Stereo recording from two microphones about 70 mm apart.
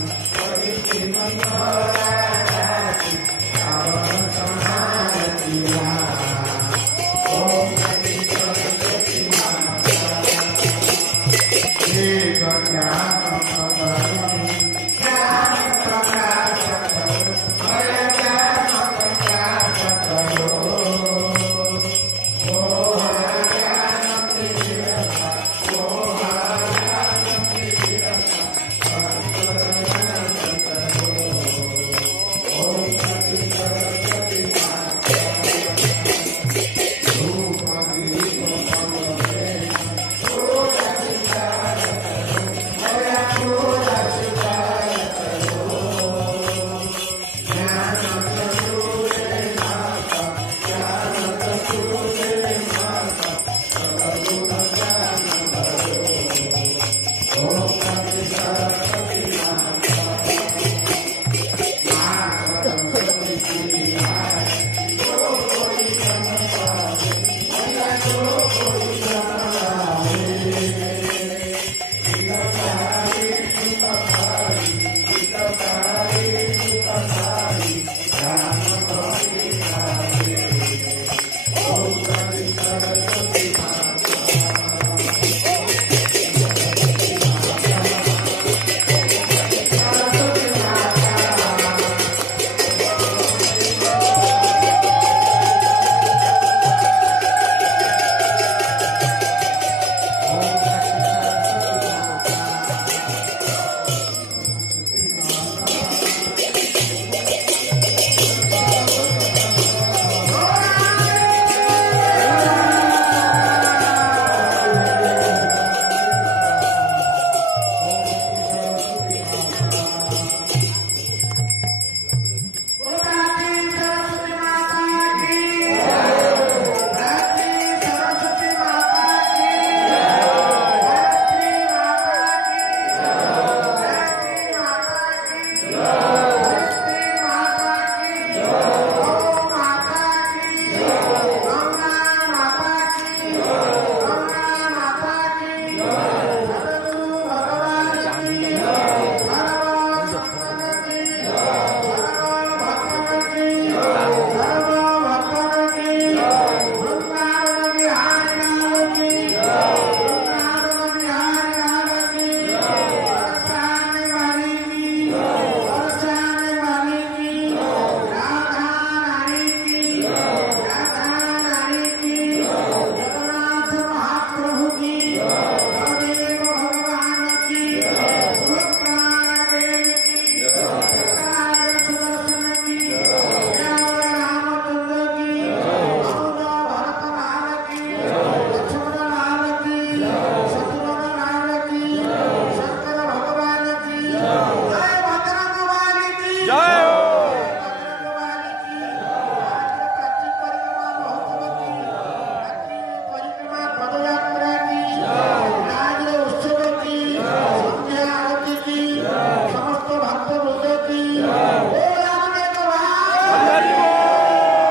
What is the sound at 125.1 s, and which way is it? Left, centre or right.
Music, right.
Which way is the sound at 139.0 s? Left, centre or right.
Right.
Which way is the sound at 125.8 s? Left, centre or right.
Right.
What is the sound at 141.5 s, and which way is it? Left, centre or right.
Music, right.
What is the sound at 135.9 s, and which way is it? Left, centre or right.
Choir, centre.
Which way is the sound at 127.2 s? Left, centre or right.
Right.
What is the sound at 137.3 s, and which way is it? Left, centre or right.
Music, right.